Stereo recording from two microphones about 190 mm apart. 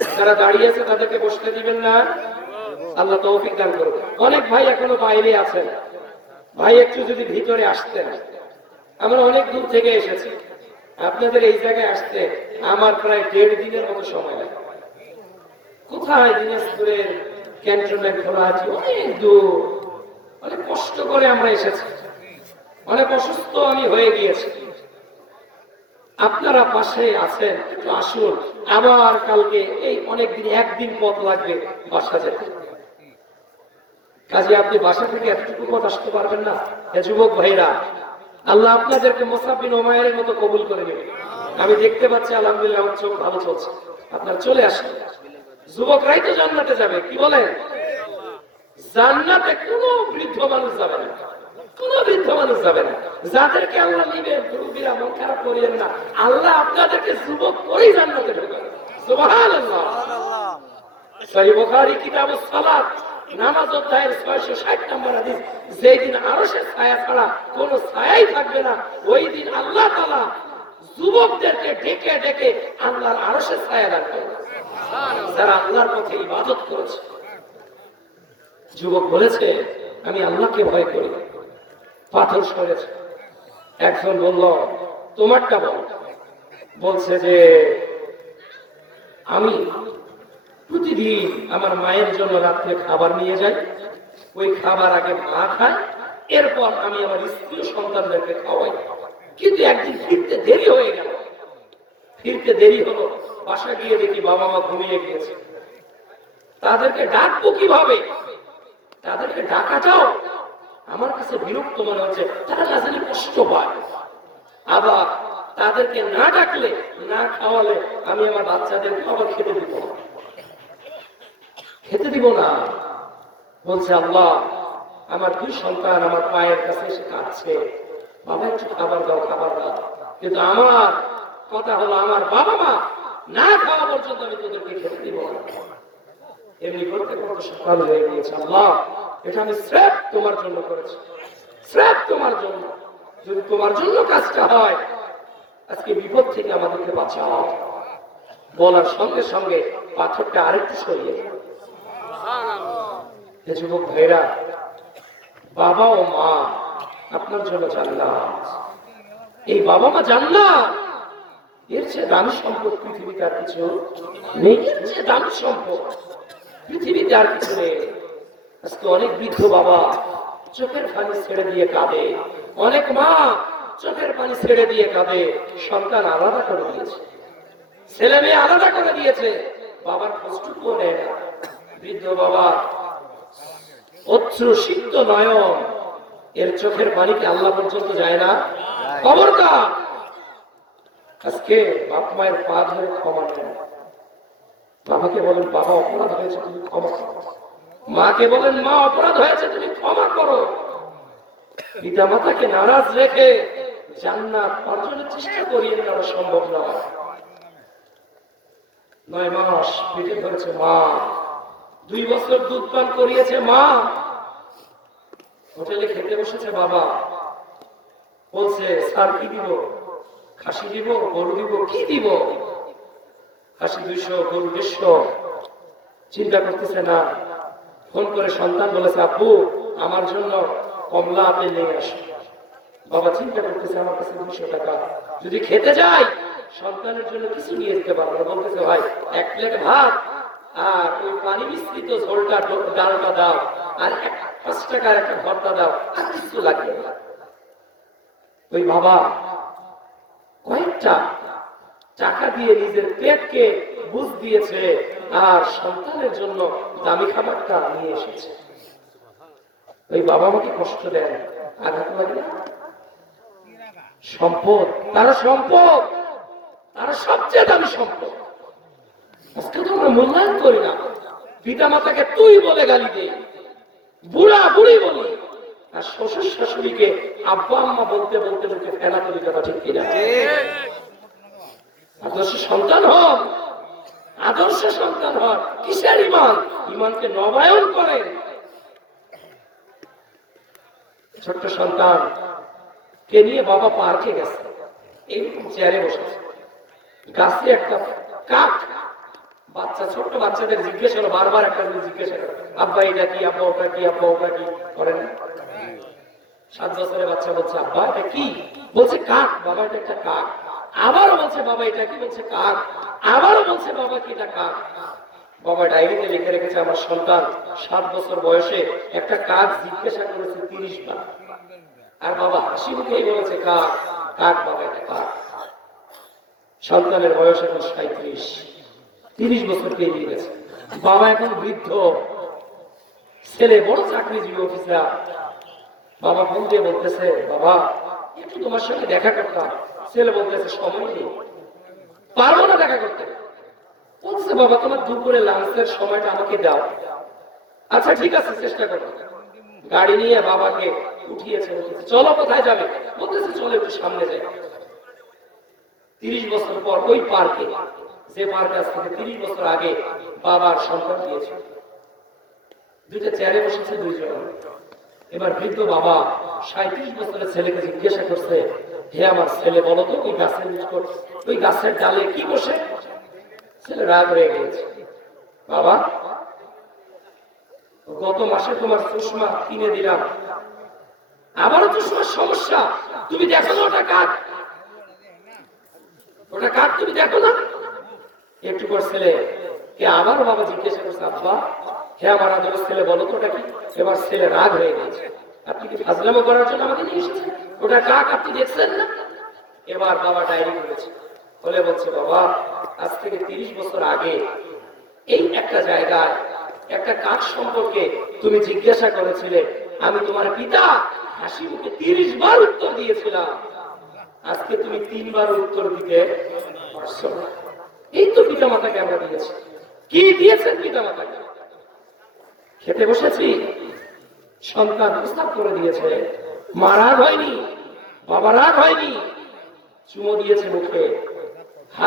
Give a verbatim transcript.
যারা দাঁড়িয়ে আছে তাদেরকে বসতে দিবেন না, আল্লাহ তৌফিক দান করুন। অনেক ভাই এখনো বাইরে আছেন, ভাই একটু যদি ভিতরে আসতেন, আমরা অনেক দূর থেকে এসেছি, আপনাদের এই জায়গায় আসতে আমার প্রায় দেড় দিনের মতো সময় লাগে। কোথায় দিনাজপুরের ক্যান্টনমেন্ট খোলা আছে, অনেক দূর, অনেক কষ্ট করে আমরা এসেছি, অনেক অসুস্থ আমি হয়ে গিয়েছি। আপনারা পাশে আছেন, একটু আসুন। আবার কালকে এই অনেকদিন একদিন পথ লাগবে বাসা যেতে, কাজে আপনি বাসা থেকে এতটুকু পথ আসতে পারবেন না? যুবক ভাইরা, আল্লাহ আপনাদেরকে মুসআব বিন উমাইরের মতো কবুল করে নেবেন। আমি দেখতে পাচ্ছি আলহামদুলিল্লাহ আমার চোখ ভালো চলছে, আপনারা চলে আসুন। যুবকরাই তো জান্নাতে যাবে, কি বলেন? জান্নাতে কোনো বৃদ্ধ মানুষ যাবে না, কোন বৃদ্ধ মানুষ যাবে না। যাদেরকে আল্লাহ নিবেন, মুরব্বিরা মন খারাপ করিয়েন না, আল্লাহ আপনাদেরকে যুবক করেই জান্নাতে ঢোকাবে। সুবহানাল্লাহ। সহিহ বুখারী কিতাবুস সালাত নামাজ অধ্যায়ের ছয়শো ষাট নম্বর হাদিস, যেই দিন আরশের ছায়া ছাড়া কোনো ছায়াই থাকবে না, ওই দিন আল্লাহ তাআলা যুবকদেরকে ডেকে ডেকে আল্লাহর আরশের ছায়া দান করবেন, যারা আল্লাহর পথে ইবাদত করেছে। যুবক বলেছে, আমি আল্লাহকে ভয় করি, পাথর সরেছে। একজন বলল, তোমারটা বল। বলছে যে আমি প্রতিদিন আমার মায়ের জন্য রাত্রে খাবার নিয়ে যাই, ওই খাবার আগে মা খায়, এরপর আমি আমার স্ত্রী ও সন্তানদেরকে খাওয়াই। কিন্তু একদিন ফিরতে দেরি হয়ে গেল, ফিরতে দেরি হলো, বাসা গিয়ে দেখি বাবা মা ঘুমিয়ে গিয়েছে। তাদেরকে ডাকবো কিভাবে? তাদেরকে ডাকা যাও, আমার কাছে বিরক্ত মনে হচ্ছে, তারা না জানি কষ্ট পায়। আবার তাদেরকে না ডাকলে, না খাওয়ালে আমি আমার বাচ্চাদেরকে আবার খেতে দিব না, খেতে দিব না। বলছে, আল্লাহ আমার দুই সন্তান আমার পায়ের কাছে এসে কাঁদছে, বাবা একটু খাবার দাও, খাবার দাও। কিন্তু আমার কথা হলো, আমার বাবা মা না খাওয়া পর্যন্ত আমি তোদেরকে খেতে দিব না। এমনি করতে করতে সকাল হয়ে গিয়েছে। আল্লাহ, এটা আমি স্রেফ তোমার জন্য করেছি, স্রেফ তোমার জন্য। যদি তোমার জন্য কাজটা হয়, আজকে বিপদ থেকে আমাদেরকে বাঁচাও। বলার সঙ্গে সঙ্গে পাথরটা আরেকটু সরিয়ে। যুবক ভাইরা, বাবা ও মা আপনার জন্য জান্নাত। এই বাবা মা জান্নাত, এর চেয়ে দামি সম্পদ পৃথিবীতে আর কিছু নেই। এর চেয়ে দামি সম্পদ পৃথিবীতে আর কিছু নেই। আজকে অনেক বৃদ্ধ বাবা চোখের পানি ছেড়ে দিয়ে কাঁদে, অনেক মা চোখের পানি ছেড়ে দিয়ে কাঁদে। সন্তান আলাদা করে দিয়েছে, ছেলে মেয়ে আলাদা করে দিয়েছে, বাবার কষ্টটুকু নেয় না। বৃদ্ধ বাবা অশ্রুসিক্ত নয়ন, এর চোখের পানিকে আল্লাহ পর্যন্ত যায় না। খবরদার, আজকে বাপ মায়ের পা ধরে ক্ষমা নেয়। বাবাকে বলেন, বাবা অপরাধ হয়েছে, তুমি ক্ষমা করো। মাকে বলেন, মা অপরাধ হয়েছে, তুমি ক্ষমা করো। পিতা মাতাকে নারাজ রেখে জান্নাত অর্জনের চেষ্টা করিয়ে নেওয়া সম্ভব নয়। নয় মাস পেটে ধরেছে মা, দুই বছর দুধ পান করিয়েছে মা, হোটেলে খেতে বসেছে বাবা, বলছে স্যার কি দিব, খাসি দিব, গরু দিব, কি দিব? আশি দুইশো গরু দেড়শো চিন্তা করতেছে না। ফোন করে সন্তান বলেছে, আব্বু আমার জন্য কমলা আপেল নিয়ে আসো। বাবা চিন্তা করতেছে, আমার কাছে দুইশো টাকা, যদি খেতে যাই সন্তানের জন্য কিছু নিয়ে যেতে পারবো না। বলতেছে, ভাই এক প্লেট ভাত আর ওই পানি মিশ্রিত ঝোলটা ডালটা দাও, আর পাঁচ টাকার একটা ভর্তা দাও, আর কিছু লাগবে না। ওই বাবা কয়েকটা টাকা দিয়ে নিজের পেটকে বুঝ দিয়েছে আর সন্তানের জন্য দামি খাবারটা নিয়ে এসেছে। ওই বাবা আমাকে কষ্ট দেন, আঘাত লাগে না? সম্পদ, তারা সম্পদ, তারা সবচেয়ে দামি সম্পদ। আজকে তো আমরা মূল্যায়ন করি না। পিতা মাতাকে তুই বলে গালি দেই, বুড়া বুড়ি বলি, আর শ্বশুর শাশুড়িকে আব্বা আম্মা বলতে বলতে লোকে ফেলা তৈরি কথা ঠিক কিনা? আদর্শ সন্তান হন, আদর্শ সন্তান হন। কিসের ইমান? ইমানকে নবায়ন করেন। ছোট্ট সন্তান কে নিয়ে বাবা পার্কে গেছে, এইরকম চেয়ারে বসেছে, গাছে একটা কাক বাচ্চা, ছোট্ট বাচ্চাদের জিজ্ঞেস হলো, বারবার একটা জিজ্ঞেস হলো, আব্বা এটা কি, আব্বা ওটা কি, আব্বা ওটা কি করেন? সাত বছরের বাচ্চা বলছে, আব্বা এটা কি? বলছে কাক। বাবা এটা একটা কাক। আবারও বলছে, বাবা এটা কি? বলছে কাক। আবারও বলছে, বাবা কি এটা কাক? বাবা ডায়েরিতে লিখে রেখেছে, আমার সন্তান সাত বছর বয়সে একটা কাক জিজ্ঞাসা করেছে তিরিশ বার, আর বাবা হাসি মুখেই বলেছে কাক কাক, বাবা এটা কাক। সন্তানের বয়স এখন সাঁইত্রিশ, তিরিশ বছর পেরিয়ে গেছে, বাবা এখন বৃদ্ধ, ছেলে বড় চাকরিজীবী অফিসার। বাবা ফোন দিয়ে বলতেছে, বাবা একটু তোমার সঙ্গে দেখা করতাম। ছেলে বলতেছে, সময় নেই, পারবো না দেখা করতে। বলছে, বাবা তোমার দুপুরে লাঞ্চের সময়টা আমাকে দাও। আচ্ছা ঠিক আছে, চেষ্টা করো। গাড়ি নিয়ে বাবাকে উঠিয়েছে, চলো কোথায় যাবে? বলতেছে, চলো একটু সামনে যাই। তিরিশ বছর পর ওই পার্কে, যে পার্কে আজ থেকে তিরিশ বছর আগে বাবার সন্তান দিয়েছে, দুইটা চেয়ারে বসেছে দুইজন। এবার বৃদ্ধ বাবা সাঁইত্রিশ বছরের ছেলেকে জিজ্ঞাসা করছে, হে আমার ছেলে বলো তো ওই গাছের নিকট ওই গাছের ডালে কি বসে? ছেলে রাগ হয়ে গেছে, বাবা গত মাসে তোমার চশমা কিনে দিলাম, আবারও চশমার সমস্যা, তুমি দেখো না ওটা কাক? ওটা কাক তুমি দেখো না? একটু পর ছেলে কে আবার বাবা জিজ্ঞাসা করছে, আব্বা হে আমার আদরের ছেলে বলো তো ওটা কি? এবার ছেলে রাগ হয়ে গেছে, আপনি কি ফাজলামো করার জন্য আমাকে নিয়ে এসেছেন? ওটা কাক, আপনি দেখছেন না? এবার বাবা ডায়েরি করেছে, বলে বলছে, বাবা আজ থেকে তিরিশ বছর আগে এই একটা জায়গায় একটা কাক সম্পর্কে তুমি জিজ্ঞাসা করেছিলে, আমি তোমার পিতা হাসি মুখে তিরিশ বার উত্তর দিয়েছিলাম, আজকে তুমি তিনবার উত্তর দিতে পারছো না। এই তো পিতা মাতাকে আমরা দিয়েছি। কি দিয়েছেন পিতা মাতাকে? খেতে বসেছি, সন্তান প্রস্তাব করে দিয়েছে, মা রাগ হয়নি, বাবা রাগ হয়নি, চুমো দিয়েছে মুখে,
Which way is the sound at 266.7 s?
25° right (ahead or behind).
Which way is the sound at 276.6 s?
25° right (ahead or behind).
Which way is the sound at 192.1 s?
25° right (ahead or behind).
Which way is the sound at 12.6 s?
20° right (ahead or behind).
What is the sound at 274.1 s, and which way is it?
A man's voice, 25° right (ahead or behind).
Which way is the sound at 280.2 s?
Centre (ahead or behind).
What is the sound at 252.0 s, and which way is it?
A man's voice, 25° right (ahead or behind).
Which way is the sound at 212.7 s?
25° right (ahead or behind).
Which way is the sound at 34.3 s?
25° right (ahead or behind).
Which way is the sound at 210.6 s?
25° right (ahead or behind).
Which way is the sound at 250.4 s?
25° right (ahead or behind).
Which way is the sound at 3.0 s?
20° right (ahead or behind).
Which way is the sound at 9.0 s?
20° right (ahead or behind).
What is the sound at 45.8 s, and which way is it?
Speech, 25° right (ahead or behind).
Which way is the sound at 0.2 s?
25° right (ahead or behind).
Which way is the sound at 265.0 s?
25° right (ahead or behind).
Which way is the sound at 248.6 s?
25° right (ahead or behind).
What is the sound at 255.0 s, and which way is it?
Speech, 25° right (ahead or behind).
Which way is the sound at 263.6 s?
55° left (ahead or behind).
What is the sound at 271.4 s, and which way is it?
A man's voice, 25° right (ahead or behind).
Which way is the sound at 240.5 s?
25° right (ahead or behind).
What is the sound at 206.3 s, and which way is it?
A man's voice, 20° right (ahead or behind).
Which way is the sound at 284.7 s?
25° right (ahead or behind).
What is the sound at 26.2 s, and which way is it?
Speech, 25° right (ahead or behind).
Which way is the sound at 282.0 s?
25° right (ahead or behind).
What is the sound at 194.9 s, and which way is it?
A man's voice, 15° right (ahead or behind).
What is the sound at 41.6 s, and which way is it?
Speech, 20° right (ahead or behind).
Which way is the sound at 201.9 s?
25° right (ahead or behind).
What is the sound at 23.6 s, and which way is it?
A man's voice, 25° right (ahead or behind).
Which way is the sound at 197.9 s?
20° right (ahead or behind).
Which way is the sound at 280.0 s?
15° left (ahead or behind).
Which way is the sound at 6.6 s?
20° right (ahead or behind).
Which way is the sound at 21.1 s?
25° right (ahead or behind).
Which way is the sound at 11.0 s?
25° right (ahead or behind).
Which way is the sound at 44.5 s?
25° right (ahead or behind).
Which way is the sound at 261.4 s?
25° right (ahead or behind).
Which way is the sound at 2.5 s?
Centre (ahead or behind).